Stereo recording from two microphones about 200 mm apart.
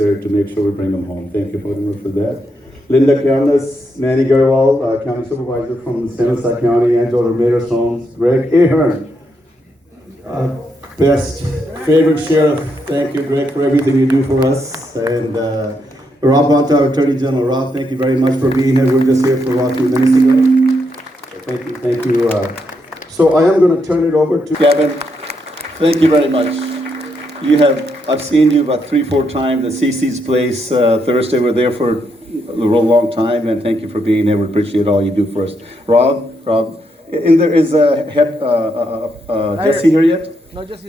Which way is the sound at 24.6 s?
30° right (ahead or behind).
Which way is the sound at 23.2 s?
10° right (ahead or behind).